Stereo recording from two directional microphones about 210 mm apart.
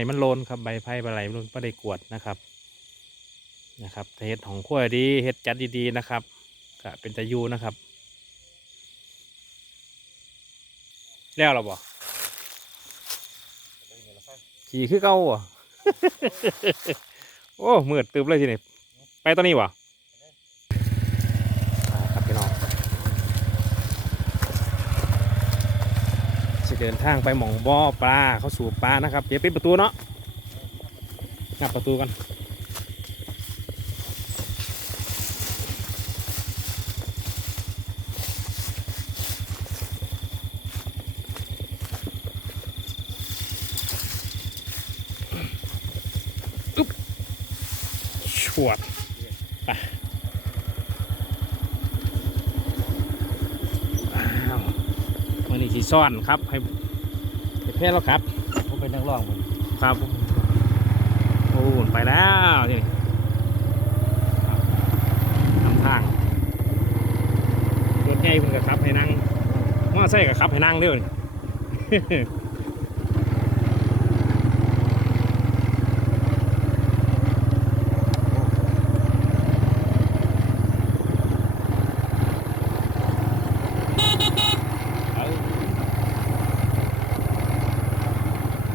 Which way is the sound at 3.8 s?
Centre (ahead or behind).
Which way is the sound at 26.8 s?
15° left (ahead or behind).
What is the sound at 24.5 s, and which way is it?
Vehicle, 10° right (ahead or behind).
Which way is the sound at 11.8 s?
10° right (ahead or behind).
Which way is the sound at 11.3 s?
Centre (ahead or behind).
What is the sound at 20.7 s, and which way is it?
Motorcycle, 50° right (ahead or behind).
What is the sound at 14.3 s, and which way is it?
Speech, 15° right (ahead or behind).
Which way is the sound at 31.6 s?
30° left (ahead or behind).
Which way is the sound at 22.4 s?
20° right (ahead or behind).